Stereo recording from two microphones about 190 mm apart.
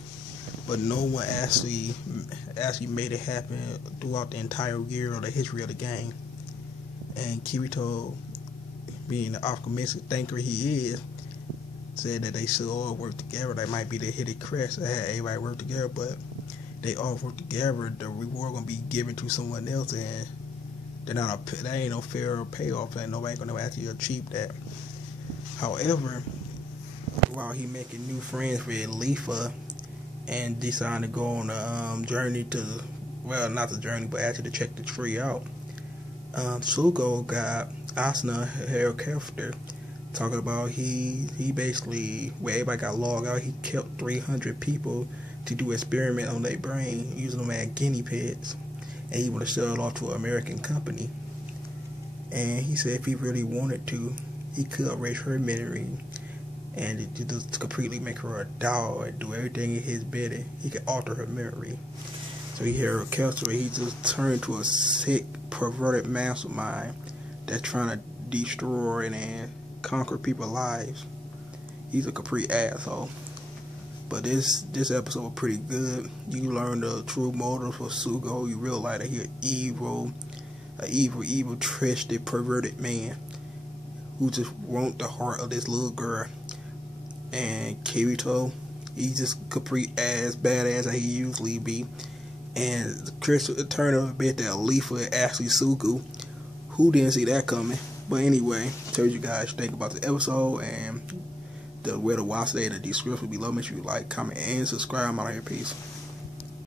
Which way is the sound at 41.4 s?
5° right (ahead or behind).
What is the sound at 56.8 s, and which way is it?
Speech, 5° right (ahead or behind).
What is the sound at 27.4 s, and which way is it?
A man's voice, 5° right (ahead or behind).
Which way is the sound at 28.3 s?
5° right (ahead or behind).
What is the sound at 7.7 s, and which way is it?
Speech, 30° left (ahead or behind).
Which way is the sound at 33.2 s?
5° right (ahead or behind).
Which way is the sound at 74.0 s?
5° right (ahead or behind).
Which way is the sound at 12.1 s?
20° left (ahead or behind).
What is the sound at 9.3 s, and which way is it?
Speech, 20° left (ahead or behind).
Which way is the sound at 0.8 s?
30° left (ahead or behind).